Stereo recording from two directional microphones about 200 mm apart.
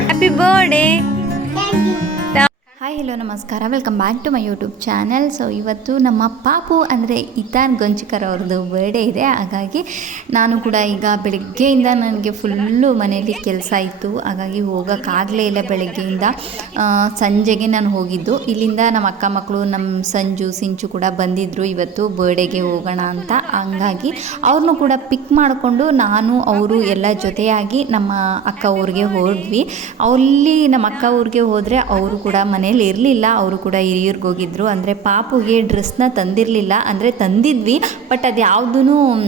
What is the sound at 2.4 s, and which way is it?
Speech, 5° left (ahead or behind).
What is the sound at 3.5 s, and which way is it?
A woman's voice, 40° right (ahead or behind).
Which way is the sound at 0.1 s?
5° left (ahead or behind).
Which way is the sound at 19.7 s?
35° right (ahead or behind).